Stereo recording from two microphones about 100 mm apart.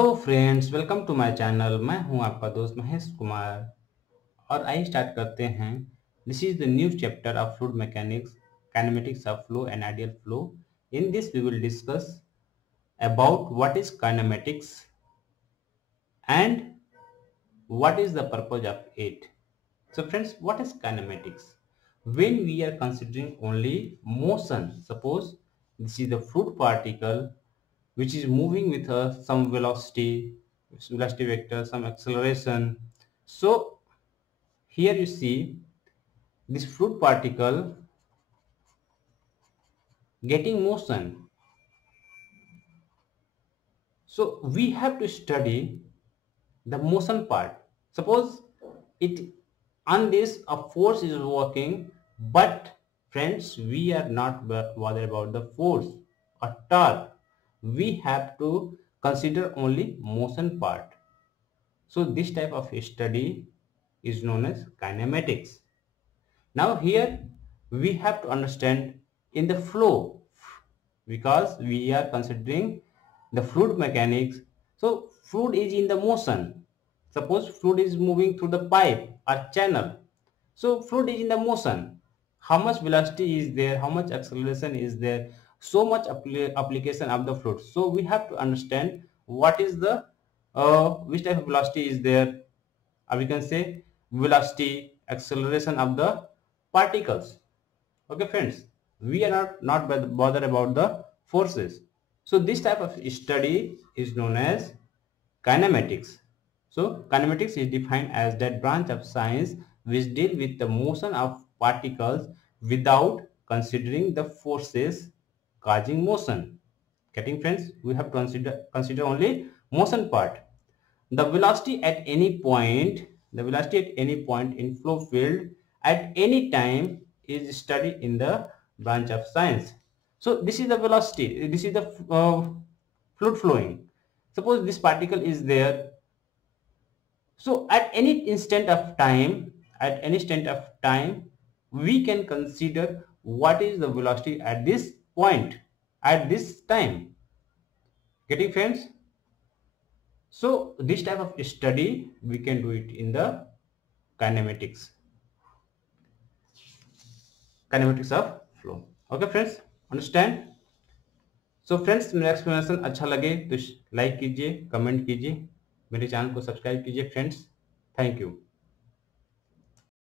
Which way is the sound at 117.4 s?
30° left (ahead or behind).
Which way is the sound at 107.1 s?
45° left (ahead or behind).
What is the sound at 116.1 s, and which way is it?
Speech, 25° left (ahead or behind).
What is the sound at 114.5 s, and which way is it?
Speech, 30° left (ahead or behind).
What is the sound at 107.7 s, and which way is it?
Speech, 50° left (ahead or behind).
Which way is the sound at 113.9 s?
45° left (ahead or behind).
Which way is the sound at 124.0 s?
45° left (ahead or behind).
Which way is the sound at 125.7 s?
30° left (ahead or behind).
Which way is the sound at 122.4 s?
45° left (ahead or behind).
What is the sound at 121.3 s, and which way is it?
Speech, 35° left (ahead or behind).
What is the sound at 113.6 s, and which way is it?
Speech, 30° left (ahead or behind).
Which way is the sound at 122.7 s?
30° left (ahead or behind).